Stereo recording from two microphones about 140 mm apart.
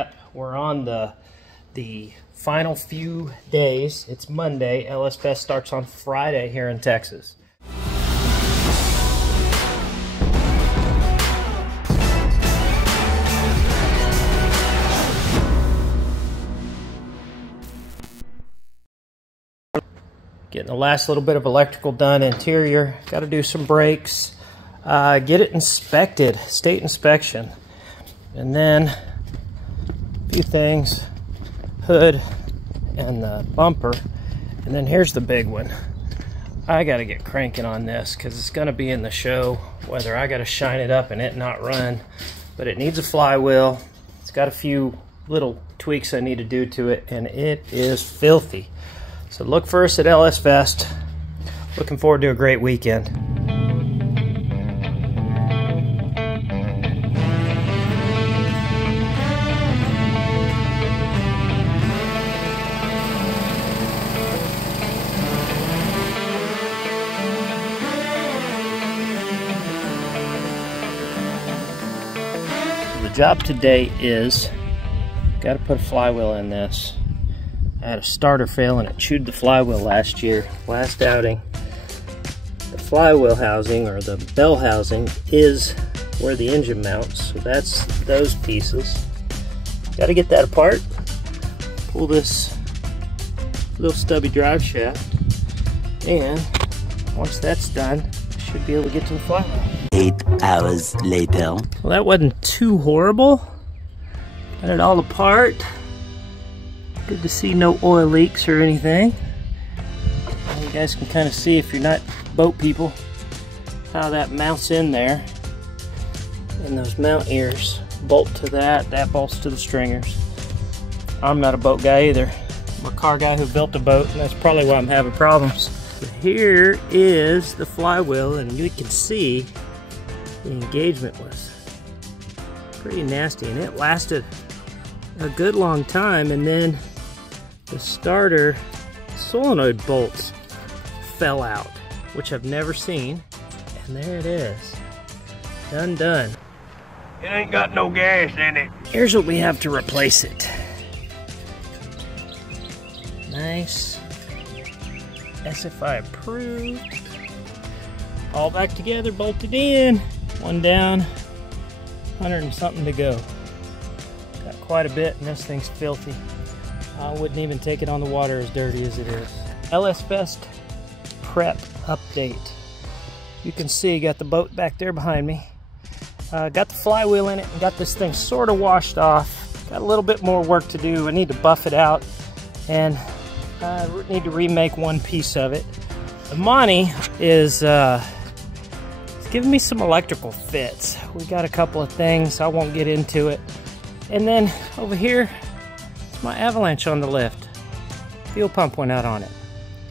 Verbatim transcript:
We're on the the final few days. It's Monday. L S Fest starts on Friday here in Texas. Getting the last little bit of electrical done interior. Got to do some brakes. Uh, get it inspected, state inspection. And then a few things, hood and the bumper. And then here's the big one. I got to get cranking on this because it's going to be in the show, whether I got to shine it up and it not run. But it needs a flywheel. It's got a few little tweaks I need to do to it, and it is filthy. So look for us at L S Fest. Looking forward to a great weekend. The job today is, got to put a flywheel in this. I had a starter fail and it chewed the flywheel last year, last outing. The flywheel housing, or the bell housing, is where the engine mounts, so that's those pieces. Got to get that apart, pull this little stubby drive shaft, and once that's done, I should be able to get to the flywheel. Eight hours later. Well, that wasn't too horrible. Got it all apart. Good to see no oil leaks or anything. You guys can kind of see, if you're not boat people, how that mounts in there. And those mount ears bolt to that, that bolts to the stringers. I'm not a boat guy either. I'm a car guy who built a boat, and that's probably why I'm having problems. But here is the flywheel, and you can see the engagement was pretty nasty, and it lasted a good long time. And then the starter solenoid bolts fell out, which I've never seen, and there it is, done done. It ain't got no gas in it. Here's what we have to replace it. Nice, S F I approved, all back together, bolted in, one down, hundred and something to go. Got quite a bit, and this thing's filthy. I wouldn't even take it on the water as dirty as it is. L S Fest prep update. You can see, got the boat back there behind me. Uh, got the flywheel in it and got this thing sort of washed off. Got a little bit more work to do. I need to buff it out, and I need to remake one piece of it. Monty is uh, giving me some electrical fits. We got a couple of things. I won't get into it. And then over here, my Avalanche on the lift. Fuel pump went out on it.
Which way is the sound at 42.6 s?
5° left (ahead or behind).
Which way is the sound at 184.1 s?
10° left (ahead or behind).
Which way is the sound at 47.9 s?
20° left (ahead or behind).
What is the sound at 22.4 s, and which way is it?
Speech, 25° left (ahead or behind).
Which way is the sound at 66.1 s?
Centre (ahead or behind).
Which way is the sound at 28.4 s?
30° left (ahead or behind).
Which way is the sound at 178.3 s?
20° left (ahead or behind).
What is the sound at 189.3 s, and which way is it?
Speech, 15° left (ahead or behind).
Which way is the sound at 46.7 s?
30° left (ahead or behind).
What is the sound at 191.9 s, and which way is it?
Speech, 20° left (ahead or behind).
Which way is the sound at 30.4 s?
25° left (ahead or behind).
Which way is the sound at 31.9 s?
30° left (ahead or behind).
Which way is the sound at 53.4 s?
Centre (ahead or behind).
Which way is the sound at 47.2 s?
45° left (ahead or behind).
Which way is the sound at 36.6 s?
Centre (ahead or behind).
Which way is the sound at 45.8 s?
5° right (ahead or behind).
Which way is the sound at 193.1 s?
5° left (ahead or behind).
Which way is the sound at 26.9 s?
15° left (ahead or behind).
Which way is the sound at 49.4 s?
5° left (ahead or behind).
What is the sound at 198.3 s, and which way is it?
Speech, 20° left (ahead or behind).